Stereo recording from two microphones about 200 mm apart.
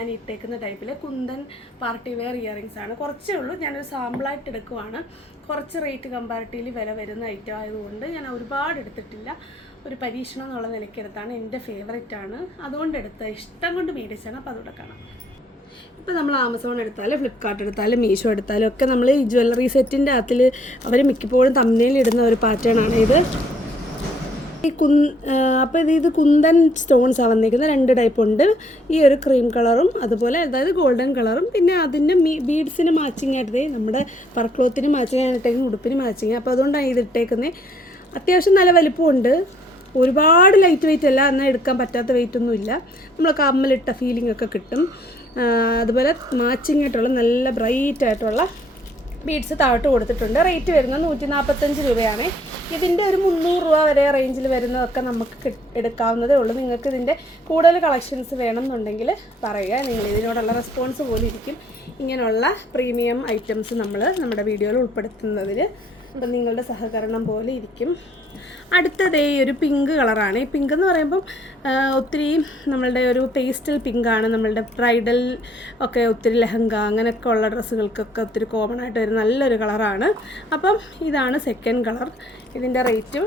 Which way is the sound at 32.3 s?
35° left (ahead or behind).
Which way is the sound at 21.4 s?
45° left (ahead or behind).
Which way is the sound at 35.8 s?
50° left (ahead or behind).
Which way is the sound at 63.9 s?
60° left (ahead or behind).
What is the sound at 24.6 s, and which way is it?
Speech, 35° left (ahead or behind).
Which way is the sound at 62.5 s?
60° left (ahead or behind).